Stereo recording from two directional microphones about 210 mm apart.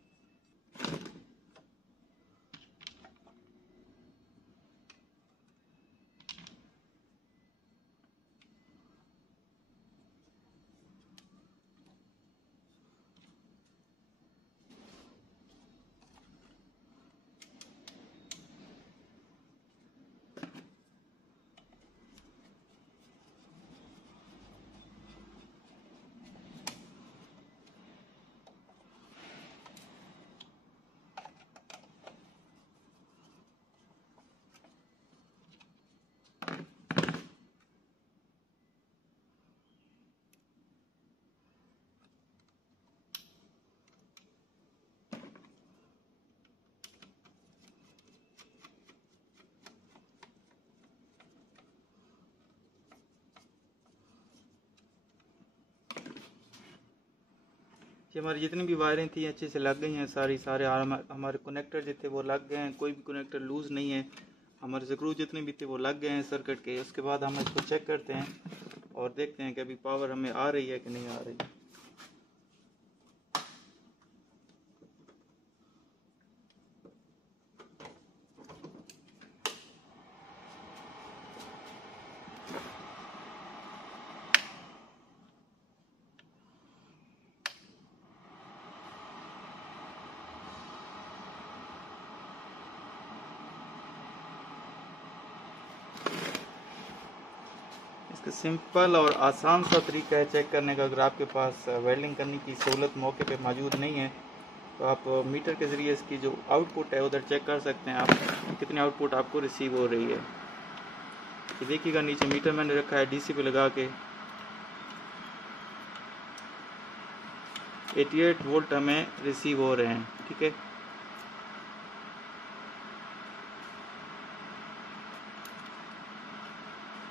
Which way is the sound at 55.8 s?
15° left (ahead or behind).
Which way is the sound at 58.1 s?
5° right (ahead or behind).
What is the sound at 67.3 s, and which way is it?
Speech, 15° right (ahead or behind).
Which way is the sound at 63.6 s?
Centre (ahead or behind).